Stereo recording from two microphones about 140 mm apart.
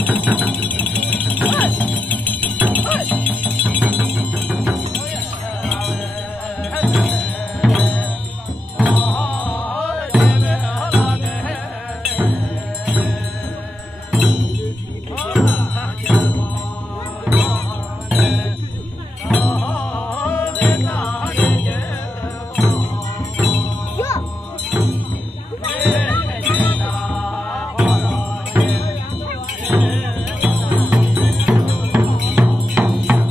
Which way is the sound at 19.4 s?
10° left (ahead or behind).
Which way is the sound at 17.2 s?
Centre (ahead or behind).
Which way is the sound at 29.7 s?
Centre (ahead or behind).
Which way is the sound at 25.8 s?
10° left (ahead or behind).